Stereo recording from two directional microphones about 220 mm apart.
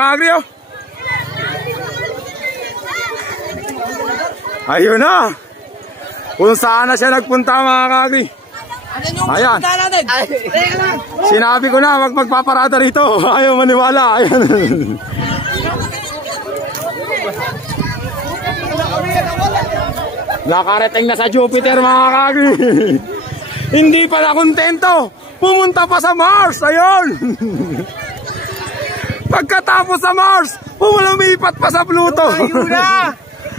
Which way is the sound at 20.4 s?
15° left (ahead or behind).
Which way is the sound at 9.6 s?
30° left (ahead or behind).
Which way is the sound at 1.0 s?
45° left (ahead or behind).